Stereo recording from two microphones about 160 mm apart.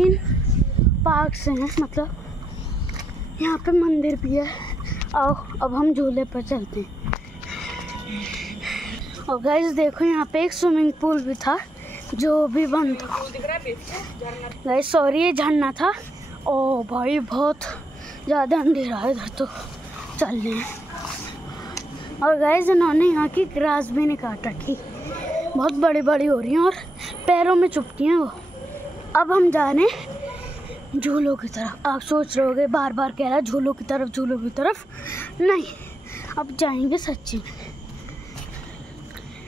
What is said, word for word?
इन parks हैं, मतलब यहाँ पे मंदिर भी है। आओ अब हम झूले पर चलते हैं। और गाइस देखो यहाँ पे एक स्विमिंग पूल भी था जो भी बंद था। गाइस सॉरी ये झरना था। ओ भाई बहुत ज़्यादा अंधेरा है इधर तो चल रहे हैं। और गाइस इन्होंने यहाँ की ग्रास भी नहीं काट रखी, बहुत बड़ी बड़ी हो रही हैं और पैरों में चुभती हैं वो। अब हम जा रहे हैं झूलों की तरफ। आप सोच रहे होगे बार बार कह रहा है झूलों की तरफ झूलों की तरफ, नहीं अब जाएंगे सच्ची में।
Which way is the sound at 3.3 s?
15° left (ahead or behind).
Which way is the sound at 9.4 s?
5° right (ahead or behind).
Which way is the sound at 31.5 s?
5° left (ahead or behind).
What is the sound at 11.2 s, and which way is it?
Speech, 20° left (ahead or behind).